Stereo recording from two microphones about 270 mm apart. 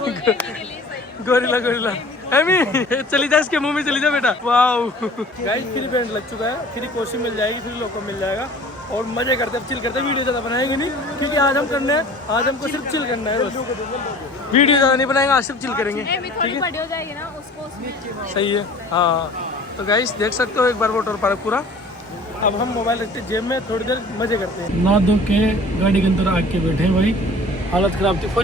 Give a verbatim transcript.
Gorilla gorilla Amy चली जा, इसके मुंह में चली जा बेटा। वाओ गाइस फ्री बैंड लग चुका है, फ्री कॉस्ट्यूम मिल जाएगी, फ्री लोग को मिल जाएगा और मजे करते हैं, चिल करते हैं। वीडियो ज़्यादा बनाएंगे नहीं क्योंकि आज हम करने हैं, आज हमको सिर्फ चिल करना है बस। वीडियो ज़्यादा नहीं बनाएंगे, आज सिर्फ चिल करेंगे, ठीक है? सही है हाँ। तो गाइस देख सकते हो एक बार वाटर पार्क पूरा। अब हम मोबाइल रखते हैं जेब में, थोड़ी देर मजे करते हैं। ना धो के गाड़ी के अंदर आग के बैठे भाई, हालत खराब थी।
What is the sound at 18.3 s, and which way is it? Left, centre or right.
Speech, centre.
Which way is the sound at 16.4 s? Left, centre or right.
Centre.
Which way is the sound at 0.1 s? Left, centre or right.
Centre.